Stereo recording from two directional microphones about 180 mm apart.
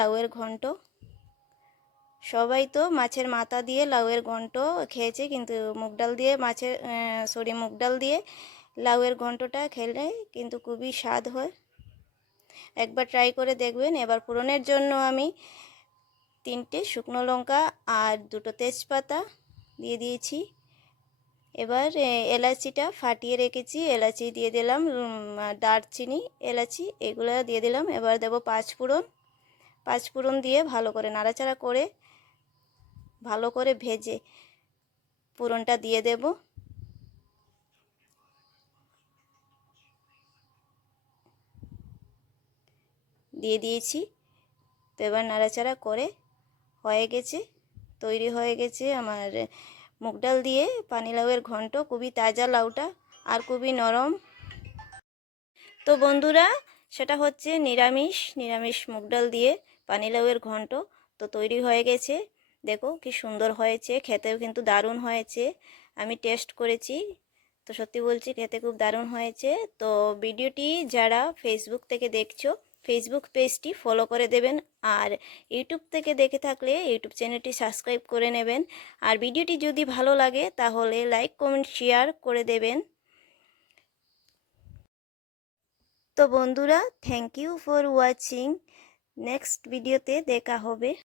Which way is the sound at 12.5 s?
20° left (ahead or behind).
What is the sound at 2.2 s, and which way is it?
Speech, 20° left (ahead or behind).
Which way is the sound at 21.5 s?
20° left (ahead or behind).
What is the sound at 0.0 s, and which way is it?
Speech, 20° left (ahead or behind).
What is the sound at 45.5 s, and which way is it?
A woman's voice, 20° left (ahead or behind).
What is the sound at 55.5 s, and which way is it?
Speech, 30° left (ahead or behind).